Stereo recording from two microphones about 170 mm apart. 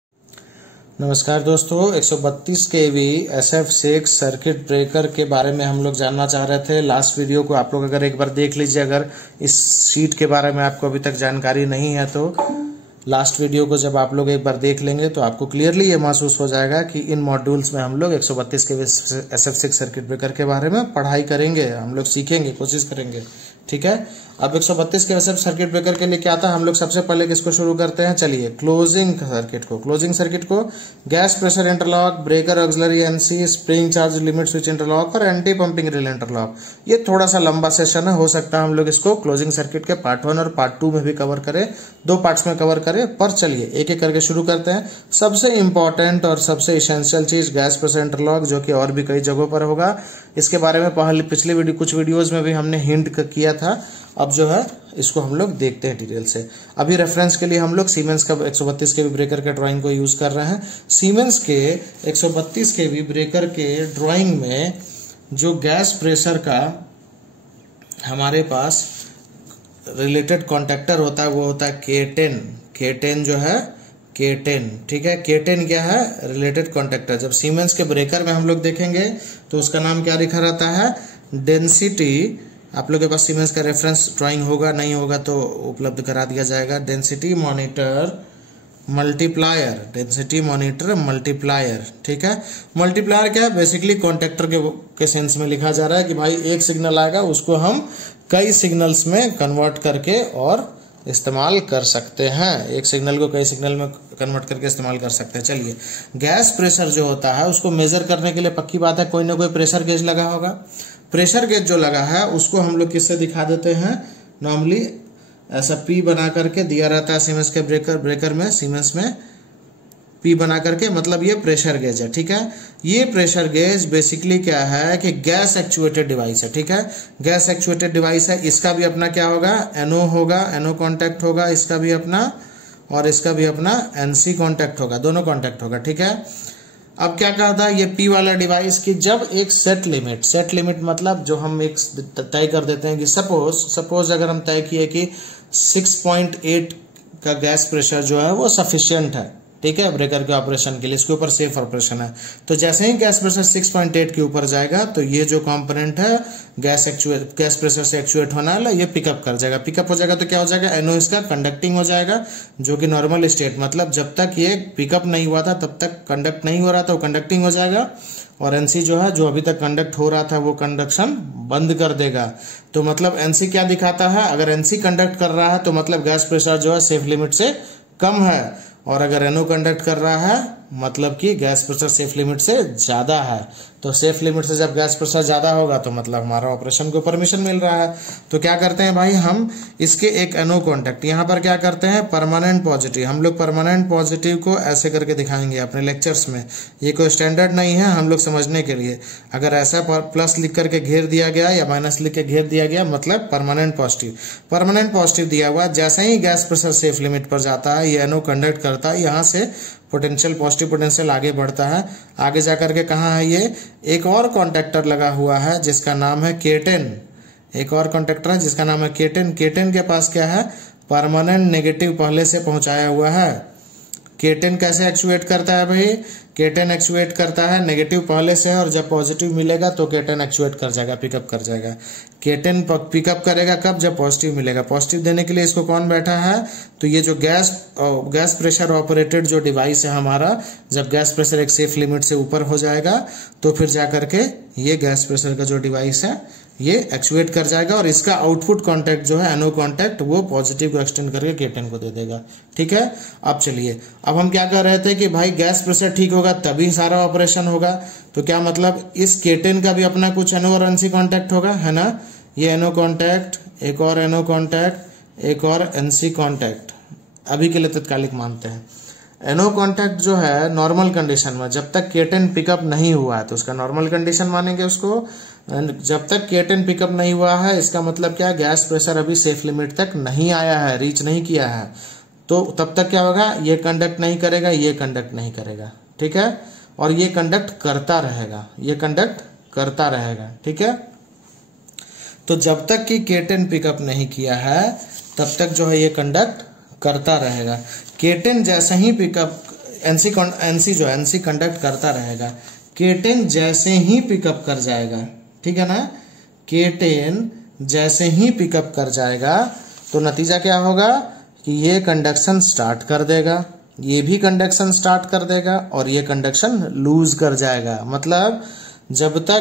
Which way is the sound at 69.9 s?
45° right (ahead or behind).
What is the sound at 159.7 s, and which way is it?
A man's voice, 55° right (ahead or behind).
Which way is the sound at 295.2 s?
65° right (ahead or behind).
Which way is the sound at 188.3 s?
65° right (ahead or behind).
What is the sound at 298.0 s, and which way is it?
Speech, 50° right (ahead or behind).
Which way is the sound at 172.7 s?
55° right (ahead or behind).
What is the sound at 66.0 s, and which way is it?
A man's voice, 85° right.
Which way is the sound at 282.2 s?
35° right (ahead or behind).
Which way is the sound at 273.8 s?
15° right (ahead or behind).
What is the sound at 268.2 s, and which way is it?
A man's voice, 30° right (ahead or behind).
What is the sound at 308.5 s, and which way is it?
Speech, 35° right (ahead or behind).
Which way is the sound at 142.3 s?
35° right (ahead or behind).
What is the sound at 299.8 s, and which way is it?
Speech, 45° right (ahead or behind).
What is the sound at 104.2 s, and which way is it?
A man's voice, 75° right (ahead or behind).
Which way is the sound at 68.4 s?
60° right (ahead or behind).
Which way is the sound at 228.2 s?
50° right (ahead or behind).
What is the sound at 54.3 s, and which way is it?
Speech, 40° right (ahead or behind).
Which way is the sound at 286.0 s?
30° right (ahead or behind).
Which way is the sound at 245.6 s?
90° right.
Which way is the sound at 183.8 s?
25° right (ahead or behind).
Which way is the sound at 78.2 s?
80° right.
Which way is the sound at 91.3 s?
80° right.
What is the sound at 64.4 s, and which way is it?
Speech, 40° right (ahead or behind).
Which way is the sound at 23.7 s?
35° right (ahead or behind).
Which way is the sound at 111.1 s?
65° right (ahead or behind).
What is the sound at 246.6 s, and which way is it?
Speech, 75° right (ahead or behind).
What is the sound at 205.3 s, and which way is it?
Speech, 65° right (ahead or behind).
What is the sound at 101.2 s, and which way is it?
Speech, 20° right (ahead or behind).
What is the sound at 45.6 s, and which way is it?
Speech, 30° right (ahead or behind).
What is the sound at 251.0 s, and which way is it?
A man's voice, 50° right (ahead or behind).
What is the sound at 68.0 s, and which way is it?
Speech, 65° right (ahead or behind).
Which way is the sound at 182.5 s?
40° right (ahead or behind).